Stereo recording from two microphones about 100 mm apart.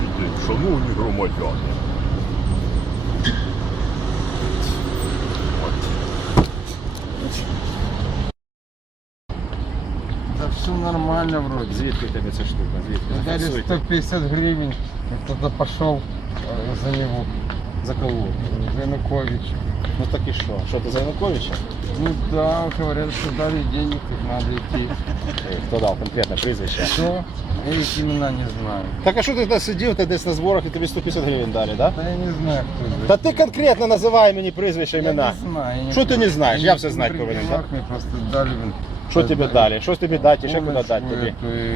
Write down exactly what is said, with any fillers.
Шановні громадяни. Да все нормально вроде. Звідки тебе ця штука? Звідки? Дали сто пятьдесят гривен, кто-то пошел за него. За кого? За Януковича. Ну так и что? Что, ты за Януковича? Ну да, говорят, что дали денег, их надо идти. Кто дал конкретно прізвище? Что? Я их имена не знаю. Так а что ты тогда сидел, ты здесь на сборах и тебе сто пятьдесят гривен дали, да? Да я не знаю, кто это. Да ты конкретно называй мне прізвище, имена. Я не знаю. Что ты не знаешь? Я все знать повинен, да? Мне просто дали. Что тебе дали? Что тебе дать? Еще куда дать тебе?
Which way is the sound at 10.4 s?
35° left (ahead or behind).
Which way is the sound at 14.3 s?
45° left (ahead or behind).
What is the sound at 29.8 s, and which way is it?
Speech, 45° left (ahead or behind).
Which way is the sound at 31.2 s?
65° left (ahead or behind).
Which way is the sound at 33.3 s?
75° left (ahead or behind).